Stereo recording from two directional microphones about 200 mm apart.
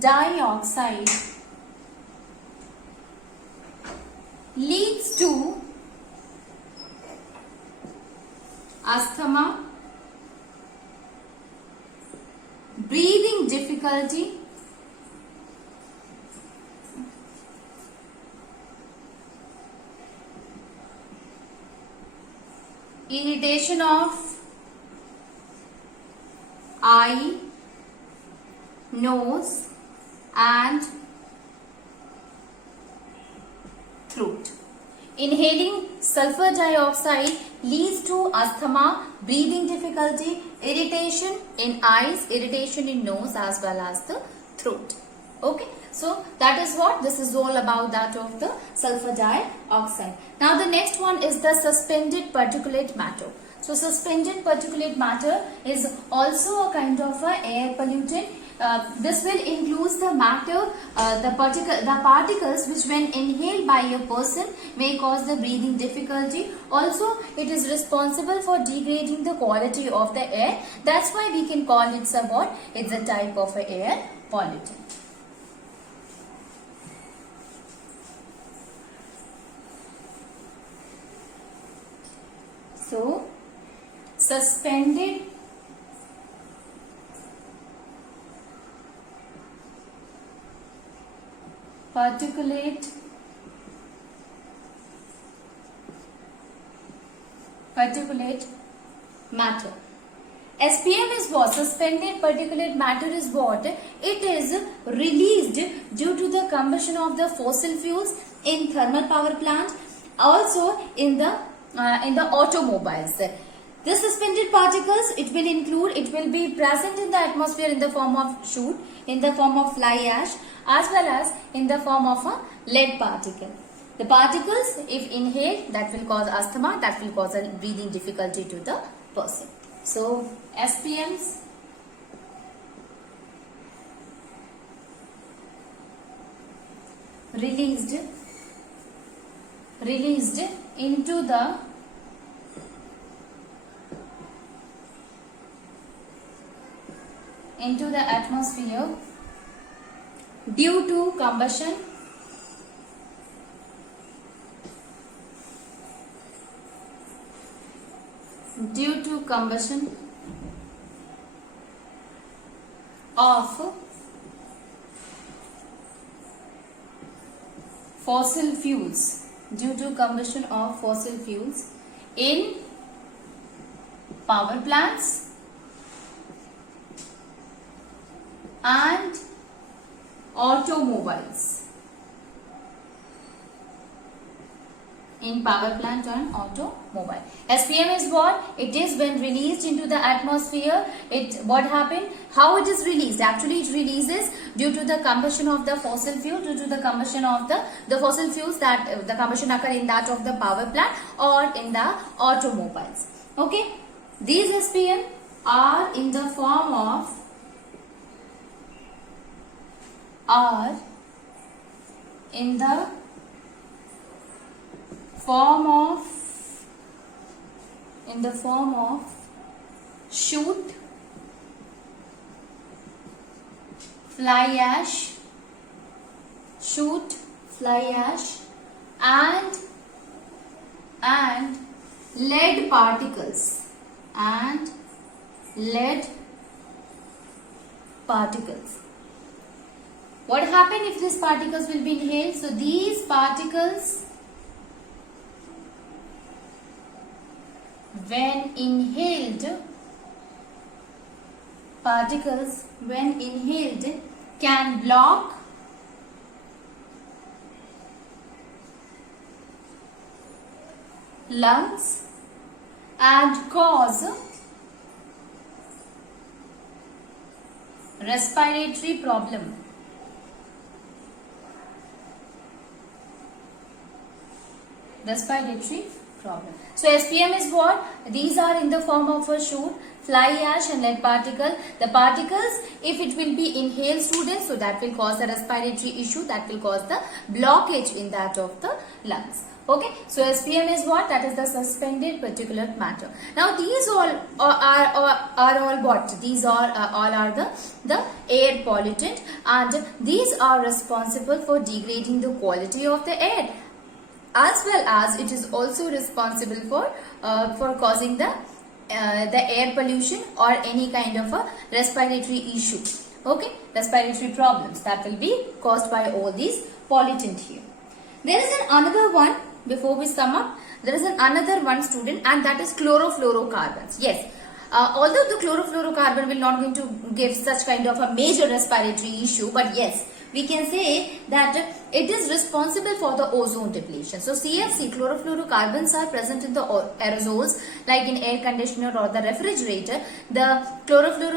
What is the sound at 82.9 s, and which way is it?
A woman's voice, 40° right (ahead or behind).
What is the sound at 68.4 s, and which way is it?
A woman's voice, 20° right (ahead or behind).